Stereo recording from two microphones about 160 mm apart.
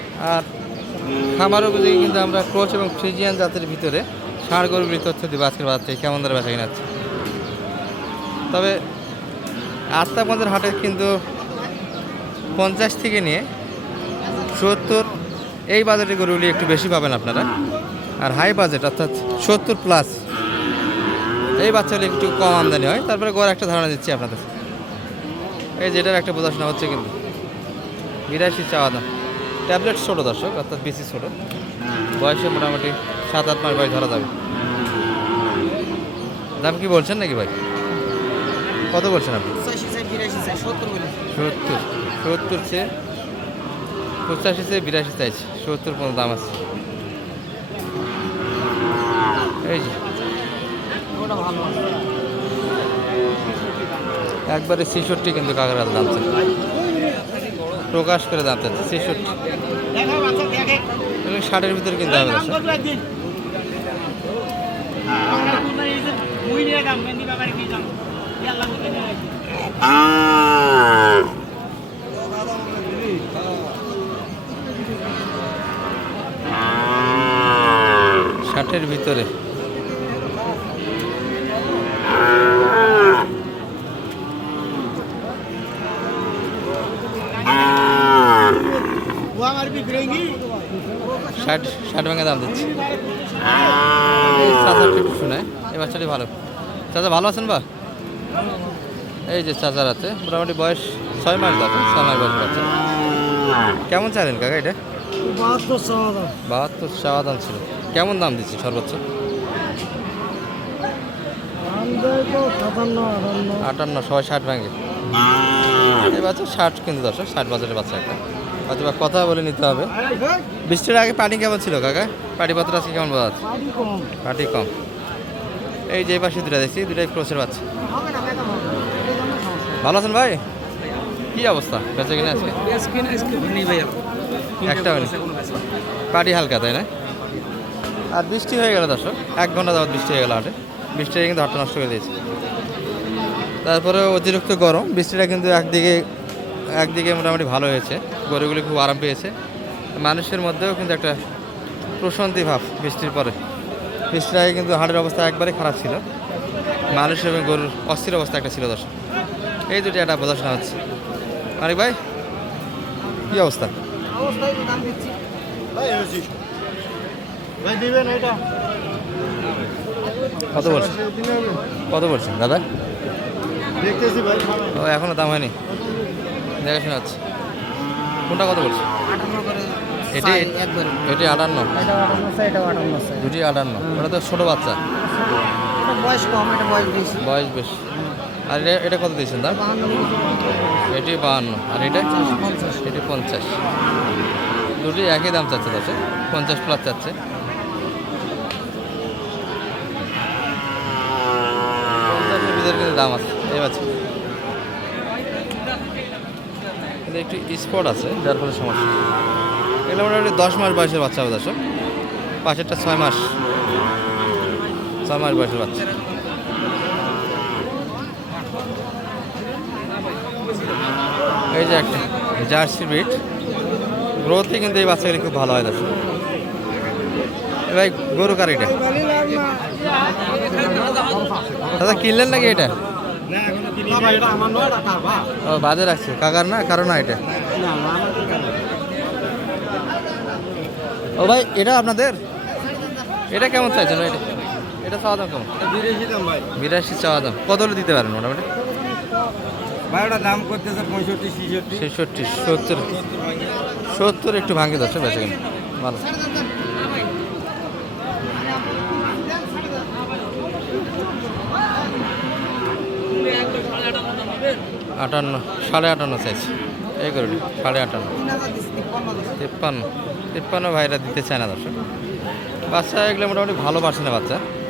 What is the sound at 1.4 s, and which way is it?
A man's voice, 5° left (ahead or behind).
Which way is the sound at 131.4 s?
10° left (ahead or behind).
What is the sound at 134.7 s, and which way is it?
Speech, 10° left (ahead or behind).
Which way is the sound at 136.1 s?
5° left (ahead or behind).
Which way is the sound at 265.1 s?
Centre (ahead or behind).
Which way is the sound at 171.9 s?
10° left (ahead or behind).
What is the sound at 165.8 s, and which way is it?
Speech, 30° left (ahead or behind).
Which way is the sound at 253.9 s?
10° left (ahead or behind).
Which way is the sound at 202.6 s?
Centre (ahead or behind).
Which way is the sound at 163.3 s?
25° left (ahead or behind).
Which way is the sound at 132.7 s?
90° left.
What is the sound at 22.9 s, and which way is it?
Speech, 5° left (ahead or behind).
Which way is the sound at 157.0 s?
5° left (ahead or behind).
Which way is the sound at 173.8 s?
65° left (ahead or behind).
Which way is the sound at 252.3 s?
15° left (ahead or behind).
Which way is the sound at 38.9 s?
25° left (ahead or behind).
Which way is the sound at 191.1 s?
5° left (ahead or behind).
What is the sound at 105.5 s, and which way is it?
Speech, 35° left (ahead or behind).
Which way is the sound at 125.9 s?
5° left (ahead or behind).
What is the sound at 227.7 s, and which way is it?
Speech, 10° left (ahead or behind).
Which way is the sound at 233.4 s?
60° left (ahead or behind).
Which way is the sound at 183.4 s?
5° right (ahead or behind).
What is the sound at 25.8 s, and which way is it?
Speech, 5° left (ahead or behind).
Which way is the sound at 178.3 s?
5° left (ahead or behind).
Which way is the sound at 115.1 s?
40° left (ahead or behind).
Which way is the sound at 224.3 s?
10° left (ahead or behind).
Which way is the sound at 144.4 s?
15° left (ahead or behind).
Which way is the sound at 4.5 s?
5° left (ahead or behind).